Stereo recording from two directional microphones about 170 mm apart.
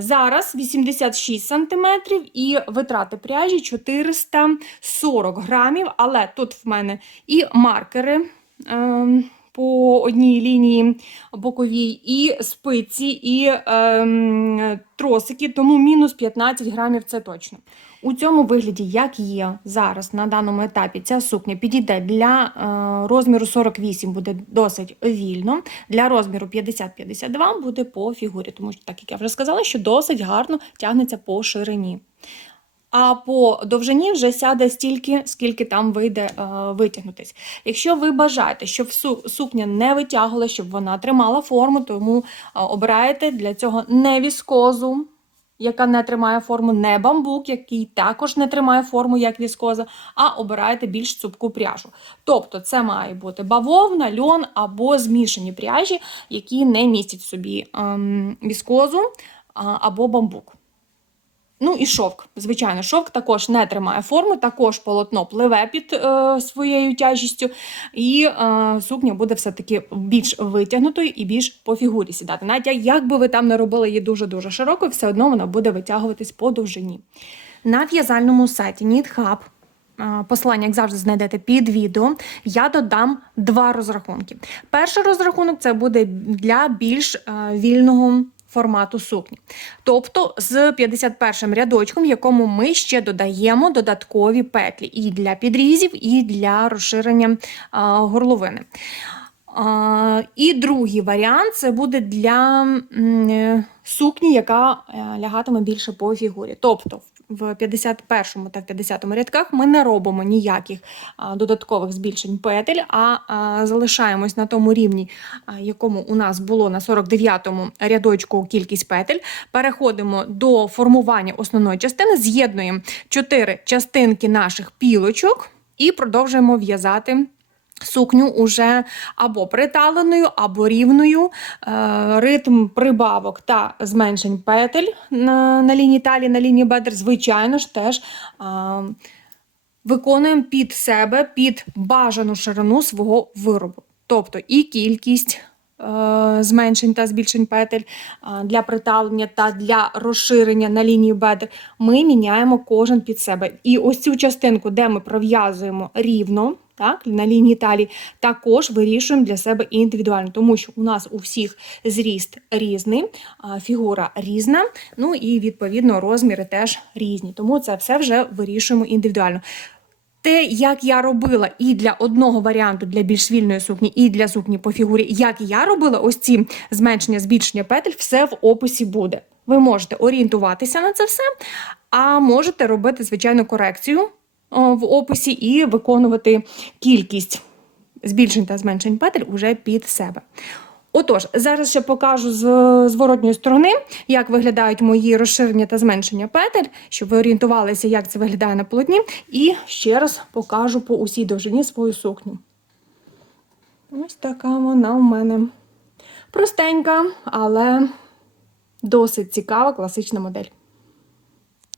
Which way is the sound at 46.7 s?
40° right (ahead or behind).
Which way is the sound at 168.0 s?
55° right (ahead or behind).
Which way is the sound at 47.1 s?
40° right (ahead or behind).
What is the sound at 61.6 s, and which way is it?
Speech, 40° right (ahead or behind).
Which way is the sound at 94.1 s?
75° right (ahead or behind).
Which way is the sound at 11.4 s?
30° right (ahead or behind).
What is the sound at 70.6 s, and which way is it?
Speech, 40° right (ahead or behind).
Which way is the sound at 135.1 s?
55° right (ahead or behind).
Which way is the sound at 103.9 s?
45° right (ahead or behind).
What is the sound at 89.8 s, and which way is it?
Speech, 75° right (ahead or behind).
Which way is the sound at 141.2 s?
55° right (ahead or behind).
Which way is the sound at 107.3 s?
55° right (ahead or behind).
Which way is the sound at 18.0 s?
45° right (ahead or behind).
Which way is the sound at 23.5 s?
45° right (ahead or behind).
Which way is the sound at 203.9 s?
30° right (ahead or behind).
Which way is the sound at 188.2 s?
60° right (ahead or behind).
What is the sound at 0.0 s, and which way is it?
A woman's voice, 40° right (ahead or behind).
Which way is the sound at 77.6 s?
65° right (ahead or behind).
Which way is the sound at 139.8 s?
65° right (ahead or behind).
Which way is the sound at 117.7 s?
80° right.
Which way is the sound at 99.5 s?
60° right (ahead or behind).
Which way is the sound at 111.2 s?
35° right (ahead or behind).